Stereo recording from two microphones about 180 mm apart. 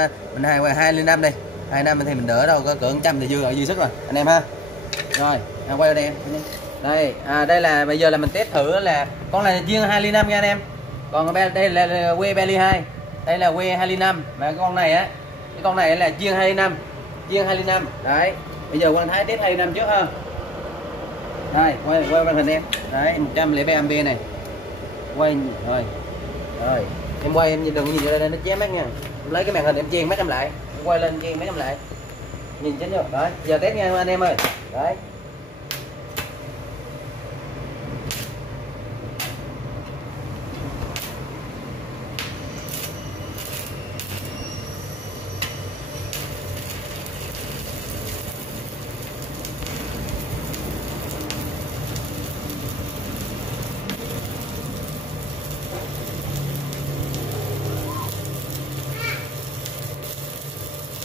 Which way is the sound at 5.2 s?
40° left (ahead or behind).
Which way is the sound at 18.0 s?
45° left (ahead or behind).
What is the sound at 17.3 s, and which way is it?
A man's voice, 25° left (ahead or behind).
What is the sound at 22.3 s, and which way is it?
Speech, 45° left (ahead or behind).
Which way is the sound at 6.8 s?
20° left (ahead or behind).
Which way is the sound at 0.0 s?
55° left (ahead or behind).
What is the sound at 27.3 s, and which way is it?
Speech, 25° left (ahead or behind).